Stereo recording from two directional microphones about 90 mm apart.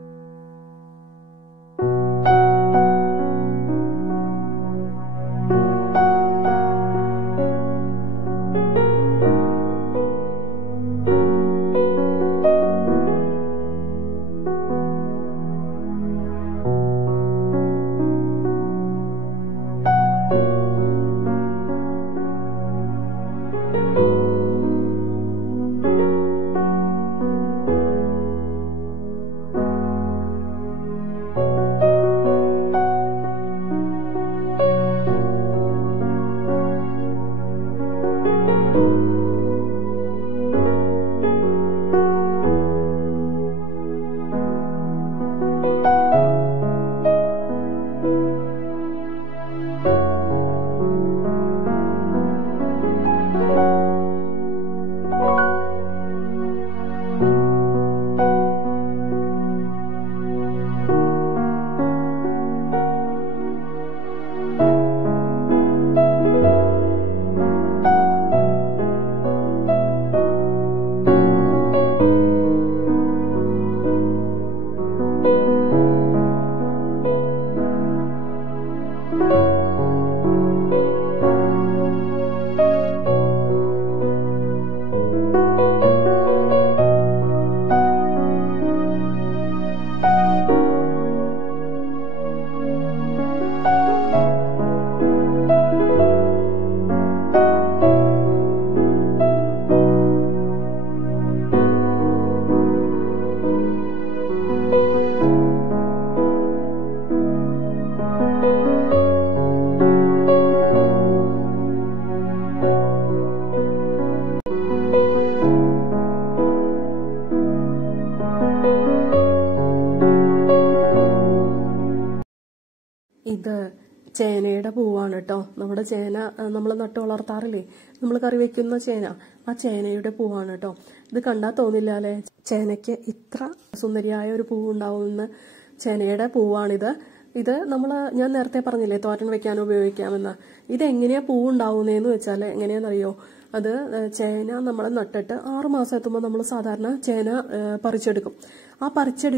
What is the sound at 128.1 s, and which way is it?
A woman's voice, 30° right (ahead or behind).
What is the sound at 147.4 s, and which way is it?
A woman's voice, 20° right (ahead or behind).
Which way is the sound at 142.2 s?
35° right (ahead or behind).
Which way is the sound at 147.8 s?
35° right (ahead or behind).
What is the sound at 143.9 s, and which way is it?
A woman's voice, 35° right (ahead or behind).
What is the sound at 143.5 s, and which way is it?
A woman's voice, 20° right (ahead or behind).